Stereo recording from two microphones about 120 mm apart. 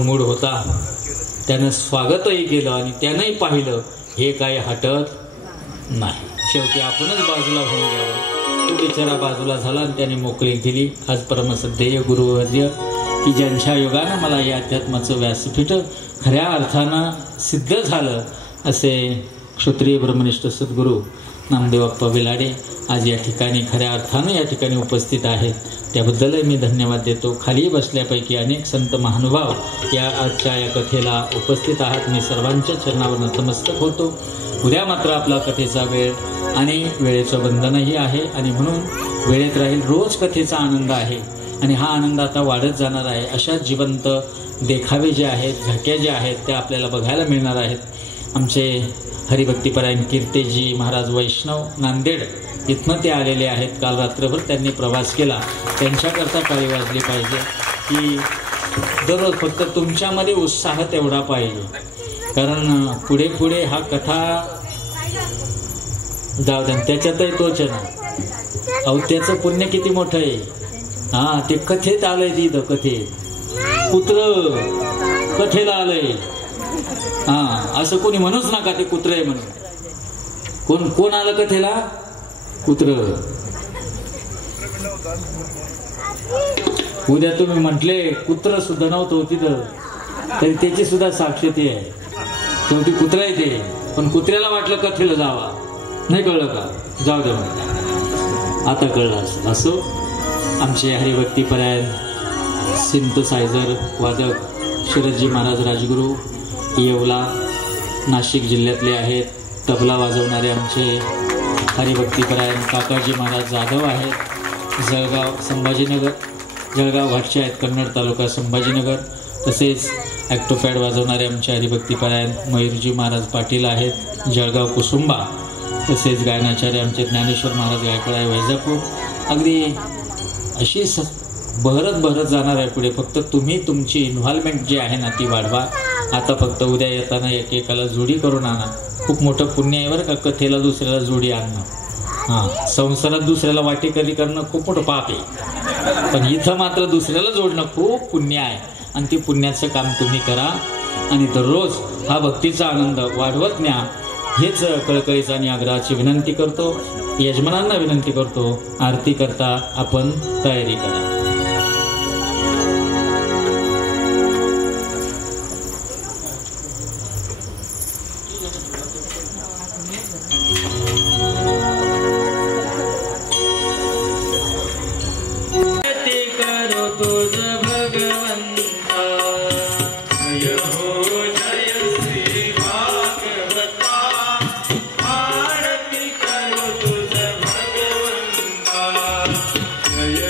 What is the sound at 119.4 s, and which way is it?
A man's voice, 20° left (ahead or behind).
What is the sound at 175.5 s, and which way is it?
Music, 15° left (ahead or behind).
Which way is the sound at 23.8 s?
20° left (ahead or behind).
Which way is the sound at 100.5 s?
30° left (ahead or behind).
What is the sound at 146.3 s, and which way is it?
A man's voice, 15° left (ahead or behind).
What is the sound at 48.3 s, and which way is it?
A man's voice, 20° left (ahead or behind).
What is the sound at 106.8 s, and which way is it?
A man's voice, 30° left (ahead or behind).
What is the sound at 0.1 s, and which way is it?
Speech, 20° left (ahead or behind).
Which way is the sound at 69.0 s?
20° left (ahead or behind).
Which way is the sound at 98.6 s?
30° left (ahead or behind).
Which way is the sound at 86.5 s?
30° left (ahead or behind).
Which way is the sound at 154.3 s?
15° left (ahead or behind).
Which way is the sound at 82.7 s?
35° left (ahead or behind).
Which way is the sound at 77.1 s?
20° left (ahead or behind).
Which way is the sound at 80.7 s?
30° left (ahead or behind).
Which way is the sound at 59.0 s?
15° left (ahead or behind).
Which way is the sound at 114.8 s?
20° left (ahead or behind).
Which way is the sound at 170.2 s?
20° left (ahead or behind).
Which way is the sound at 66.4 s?
20° left (ahead or behind).